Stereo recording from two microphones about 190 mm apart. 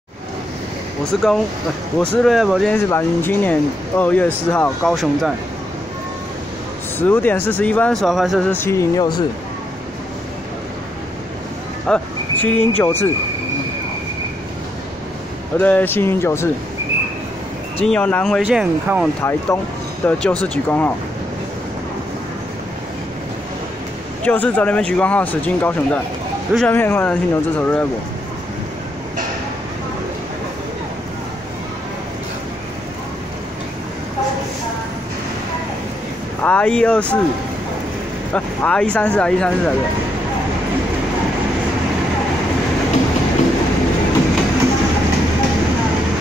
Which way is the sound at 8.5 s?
15° left (ahead or behind).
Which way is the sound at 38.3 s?
5° left (ahead or behind).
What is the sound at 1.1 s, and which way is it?
Speech, centre (ahead or behind).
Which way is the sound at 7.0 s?
10° left (ahead or behind).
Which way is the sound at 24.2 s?
5° left (ahead or behind).